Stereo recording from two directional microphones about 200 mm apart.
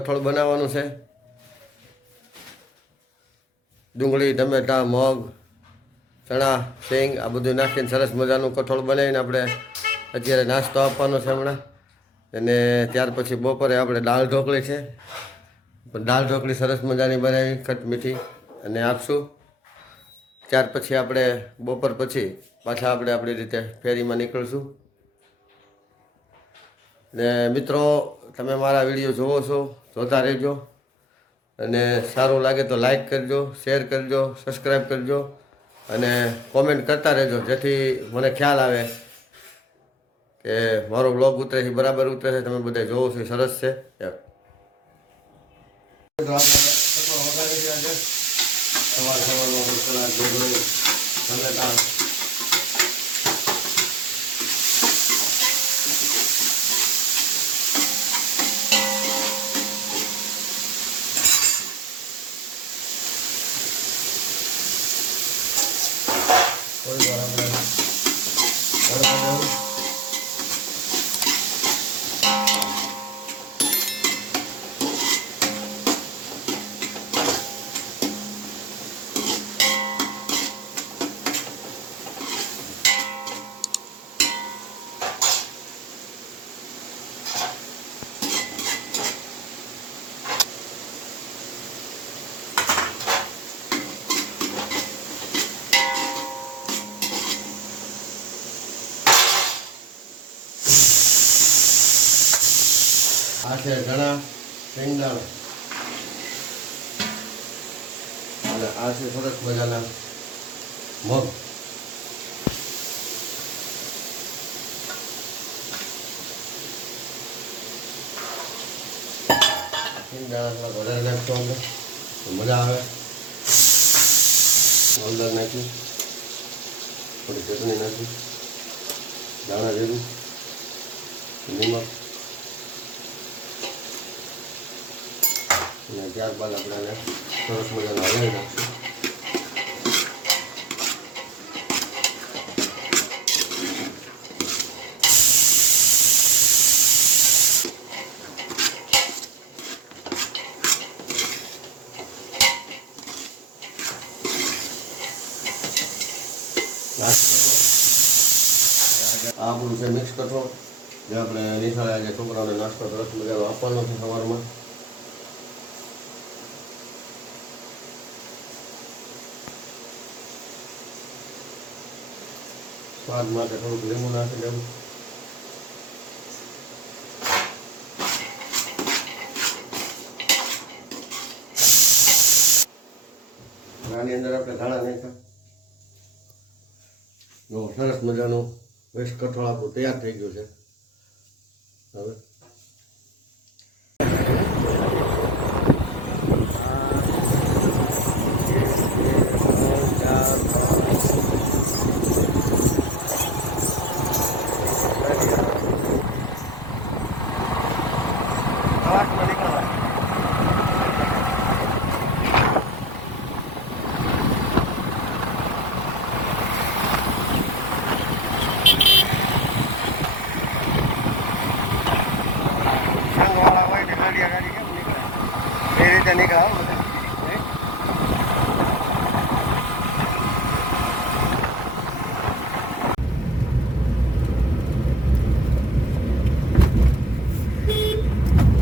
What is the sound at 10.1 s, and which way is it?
Speech, centre (ahead or behind).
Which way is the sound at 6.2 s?
5° left (ahead or behind).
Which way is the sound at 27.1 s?
Centre (ahead or behind).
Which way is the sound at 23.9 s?
5° left (ahead or behind).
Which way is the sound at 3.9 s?
Centre (ahead or behind).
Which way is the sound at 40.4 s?
5° left (ahead or behind).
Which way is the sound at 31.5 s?
5° left (ahead or behind).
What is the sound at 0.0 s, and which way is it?
Speech, centre (ahead or behind).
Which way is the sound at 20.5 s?
Centre (ahead or behind).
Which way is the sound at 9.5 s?
45° right (ahead or behind).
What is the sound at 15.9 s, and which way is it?
Speech, 5° left (ahead or behind).